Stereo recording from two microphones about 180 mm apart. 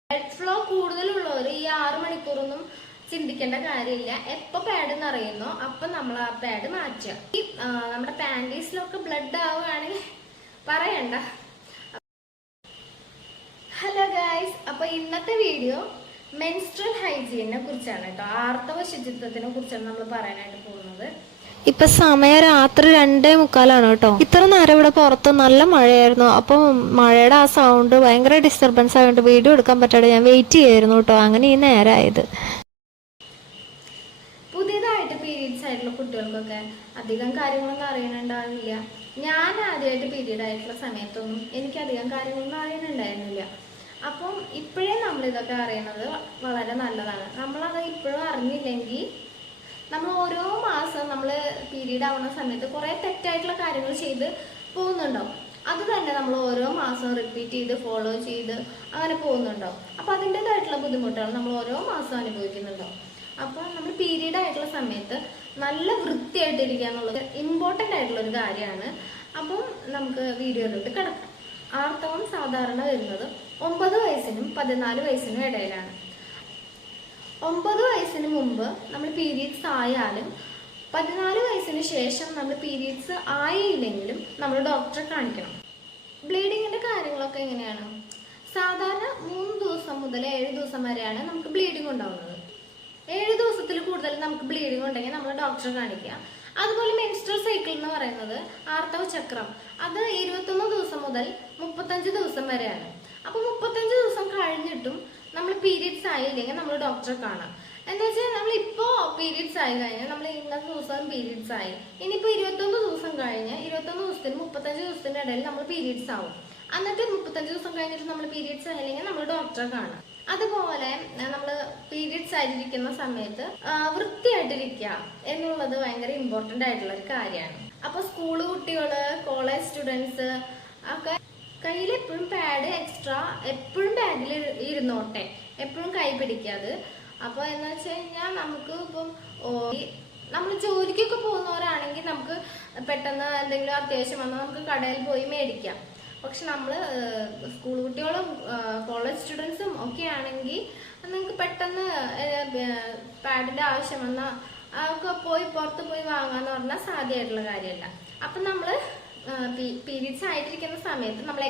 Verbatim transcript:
Blood flow കൂടുതലുള്ളവർ ഈ ആറ് മണിക്കൂറൊന്നും ചിന്തിക്കേണ്ട കാര്യമില്ല. എപ്പോ പാഡ് നിറയുന്നോ അപ്പൊ നമ്മൾ ആ പാഡ് മാറ്റുക. ഈ നമ്മുടെ പാൻറ്റീസിലൊക്കെ ബ്ലഡ് ആവുകയാണെങ്കിൽ പറയണ്ട. ഹലോ ഗായ്സ്, അപ്പൊ ഇന്നത്തെ വീഡിയോ മെൻസ്ട്രൽ ഹൈജീനെ കുറിച്ചാണ് കേട്ടോ. ആർത്തവ ശുചിത്വത്തിനെ കുറിച്ചാണ് നമ്മൾ പറയാനായിട്ട് പോകുന്നത്. ഇപ്പൊ സമയം രാത്രി രണ്ടേ മുക്കാലാണ് കേട്ടോ. ഇത്ര നേരം ഇവിടെ പുറത്ത് നല്ല മഴയായിരുന്നു. അപ്പൊ മഴയുടെ ആ സൗണ്ട് ഭയങ്കര ഡിസ്റ്റർബൻസ് ആയതുകൊണ്ട് വീഡിയോ എടുക്കാൻ പറ്റാതെ ഞാൻ വെയിറ്റ് ചെയ്യായിരുന്നു കേട്ടോ. അങ്ങനെ ഈ നേരമായത്. പുതിയതായിട്ട് പീരീഡ്സ് ആയിട്ടുള്ള കുട്ടികൾക്കൊക്കെ അധികം കാര്യങ്ങളൊന്നും അറിയണുണ്ടാവില്ല. ഞാൻ ആദ്യമായിട്ട് പീരീഡ് ആയിട്ടുള്ള സമയത്തൊന്നും എനിക്ക് അധികം കാര്യങ്ങളൊന്നും അറിയണുണ്ടായിരുന്നില്ല. അപ്പം ഇപ്പോഴേ നമ്മളിതൊക്കെ അറിയണത് വളരെ നല്ലതാണ്. നമ്മളത് ഇപ്പോഴും അറിഞ്ഞില്ലെങ്കിൽ നമ്മൾ ഓരോ മാസം നമ്മൾ പീരീഡ് ആവുന്ന സമയത്ത് കുറേ തെറ്റായിട്ടുള്ള കാര്യങ്ങൾ ചെയ്ത് പോകുന്നുണ്ടാവും. അത് തന്നെ നമ്മൾ ഓരോ മാസവും റിപ്പീറ്റ് ചെയ്ത് ഫോളോ ചെയ്ത് അങ്ങനെ പോകുന്നുണ്ടാവും. അപ്പം അതിൻ്റെതായിട്ടുള്ള ബുദ്ധിമുട്ടുകൾ നമ്മൾ ഓരോ മാസം അനുഭവിക്കുന്നുണ്ടാവും. അപ്പോൾ നമ്മൾ പീരീഡ് ആയിട്ടുള്ള സമയത്ത് നല്ല വൃത്തിയായിട്ടിരിക്കുക എന്നുള്ളത് ഇമ്പോർട്ടൻ്റ് ആയിട്ടുള്ളൊരു കാര്യമാണ്. അപ്പം നമുക്ക് വീഡിയോയിലോട്ട് കിടക്കാം. ആർത്തവം സാധാരണ വരുന്നത് ഒമ്പത് വയസ്സിനും പതിനാല് വയസ്സിനും ഇടയിലാണ്. ഒമ്പത് വയസ്സിന് മുമ്പ് നമ്മൾ പീരീഡ്സ് ആയാലും പതിനാല് വയസ്സിന് ശേഷം നമ്മൾ പീരീഡ്സ് ആയില്ലെങ്കിലും നമ്മൾ ഡോക്ടറെ കാണിക്കണം. ബ്ലീഡിങ്ങിന്റെ കാര്യങ്ങളൊക്കെ എങ്ങനെയാണ്? സാധാരണ മൂന്ന് ദിവസം മുതൽ ഏഴ് ദിവസം വരെയാണ് നമുക്ക് ബ്ലീഡിങ് ഉണ്ടാവുന്നത്. ഏഴ് ദിവസത്തിൽ കൂടുതൽ നമുക്ക് ബ്ലീഡിങ് ഉണ്ടെങ്കിൽ നമ്മൾ ഡോക്ടറെ കാണിക്കുക. അതുപോലെ മെൻസ്ട്രൽ സൈക്കിൾ എന്ന് പറയുന്നത് ആർത്തവ ചക്രം, അത് ഇരുപത്തൊന്ന് ദിവസം മുതൽ മുപ്പത്തഞ്ച് ദിവസം വരെയാണ്. അപ്പൊ മുപ്പത്തഞ്ച് ദിവസം കഴിഞ്ഞിട്ടും നമ്മൾ പീരീഡ്സ് ആയില്ലെങ്കിൽ നമ്മൾ ഡോക്ടറെ കാണാം. എന്താ വെച്ചാൽ നമ്മൾ ഇപ്പോ പീരീഡ്സ് ആയി കഴിഞ്ഞാൽ നമ്മൾ ഇന്നത്തെ ദിവസം പീരീഡ്സ് ആയി, ഇനിയിപ്പോ ഇരുപത്തൊന്ന് ദിവസം കഴിഞ്ഞ് ഇരുപത്തൊന്ന് ദിവസത്തിന് മുപ്പത്തഞ്ച് ദിവസത്തിന്റെ ഇടയിൽ നമ്മൾ പീരീഡ്സ് ആവും. എന്നിട്ട് മുപ്പത്തഞ്ച് ദിവസം കഴിഞ്ഞിട്ട് നമ്മൾ പീരീഡ്സ് ആയില്ലെങ്കിൽ നമ്മൾ ഡോക്ടറെ കാണാം. അതുപോലെ നമ്മൾ പീരീഡ്സ് ആയിരിക്കുന്ന സമയത്ത് വൃത്തിയായിട്ടിരിക്കുക എന്നുള്ളത് ഭയങ്കര ഇമ്പോർട്ടൻ്റ് ആയിട്ടുള്ള ഒരു കാര്യമാണ്. അപ്പൊ സ്കൂള് കുട്ടികള്, കോളേജ് സ്റ്റുഡൻസ് ഒക്കെ കയ്യിൽ എപ്പോഴും പാഡ് എക്സ്ട്രാ എപ്പോഴും ബാഗിൽ ഇരുന്നോട്ടെ, എപ്പോഴും കൈ പിടിക്കാതെ. അപ്പൊ എന്ന് വെച്ച് കഴിഞ്ഞാൽ നമുക്ക് ഇപ്പം നമ്മൾ ജോലിക്കൊക്കെ പോകുന്നവരാണെങ്കിൽ നമുക്ക് പെട്ടെന്ന് എന്തെങ്കിലും അത്യാവശ്യം വന്നാൽ നമുക്ക് കടയിൽ പോയി മേടിക്കാം. പക്ഷെ നമ്മൾ സ്കൂൾ കുട്ടികളും കോളേജ് സ്റ്റുഡൻസും ഒക്കെ ആണെങ്കിൽ നിങ്ങൾക്ക് പെട്ടെന്ന് പാഡിന്റെ ആവശ്യം വന്നാൽ ഒക്കെ പോയി പുറത്ത് പോയി വാങ്ങാന്ന് പറഞ്ഞാൽ സാധ്യമായിട്ടുള്ള കാര്യമല്ല. അപ്പം നമ്മൾ പീരീഡ്സ് ആയിട്ടിരിക്കുന്ന സമയത്ത് നമ്മൾ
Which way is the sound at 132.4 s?
5° left (ahead or behind).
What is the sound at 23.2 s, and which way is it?
Speech, 50° right (ahead or behind).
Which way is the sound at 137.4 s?
10° left (ahead or behind).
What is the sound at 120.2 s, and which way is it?
A woman's voice, 5° left (ahead or behind).